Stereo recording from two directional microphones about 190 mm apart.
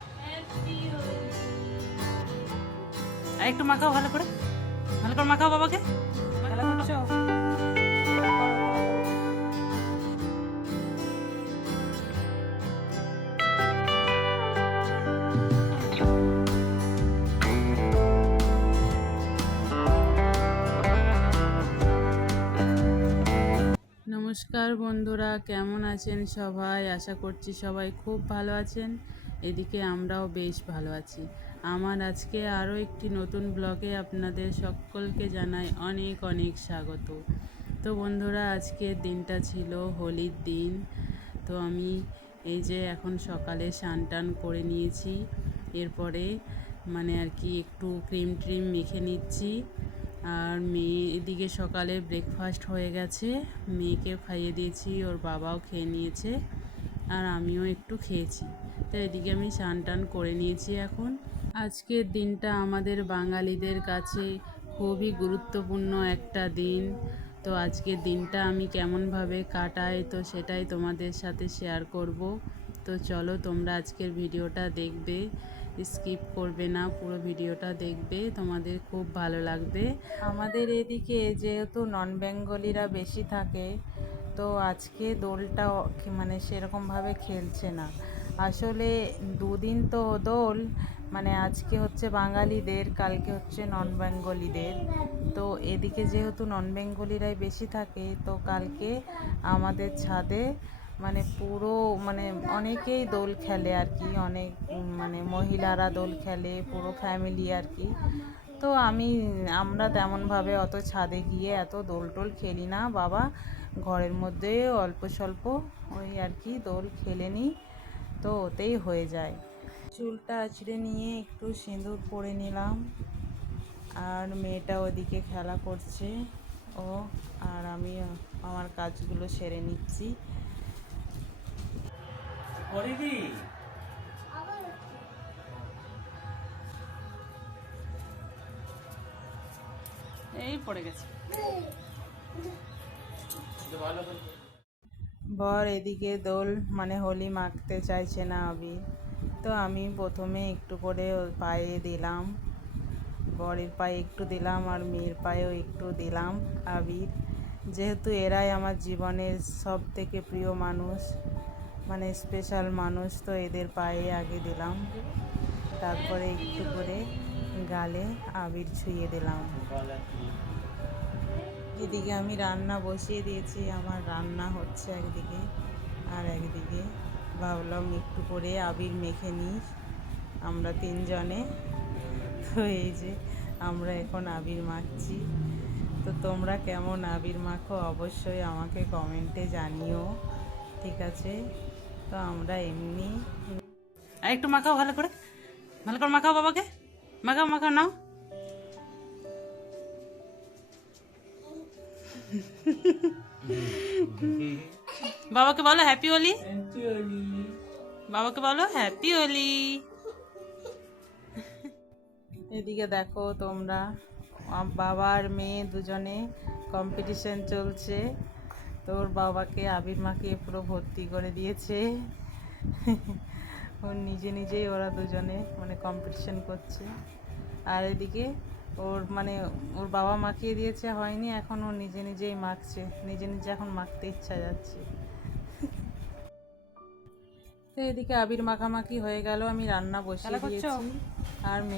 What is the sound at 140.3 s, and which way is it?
Speech, 5° left (ahead or behind).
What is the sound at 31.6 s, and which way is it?
Speech, 15° left (ahead or behind).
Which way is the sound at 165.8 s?
10° left (ahead or behind).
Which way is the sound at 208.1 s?
Centre (ahead or behind).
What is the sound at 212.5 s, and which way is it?
Speech, 20° left (ahead or behind).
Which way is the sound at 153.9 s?
15° left (ahead or behind).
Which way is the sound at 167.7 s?
15° left (ahead or behind).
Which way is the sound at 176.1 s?
15° left (ahead or behind).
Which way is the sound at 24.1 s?
20° left (ahead or behind).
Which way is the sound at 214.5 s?
15° left (ahead or behind).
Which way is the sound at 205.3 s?
5° left (ahead or behind).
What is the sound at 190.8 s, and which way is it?
Speech, 10° left (ahead or behind).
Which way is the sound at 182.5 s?
15° left (ahead or behind).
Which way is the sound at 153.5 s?
15° left (ahead or behind).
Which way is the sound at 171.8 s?
15° left (ahead or behind).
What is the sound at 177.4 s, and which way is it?
Speech, 15° left (ahead or behind).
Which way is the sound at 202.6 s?
5° left (ahead or behind).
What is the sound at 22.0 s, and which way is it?
Music, centre (ahead or behind).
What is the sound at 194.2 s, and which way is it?
Speech, 10° left (ahead or behind).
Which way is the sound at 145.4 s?
15° left (ahead or behind).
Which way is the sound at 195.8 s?
Centre (ahead or behind).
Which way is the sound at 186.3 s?
10° left (ahead or behind).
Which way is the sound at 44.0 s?
10° left (ahead or behind).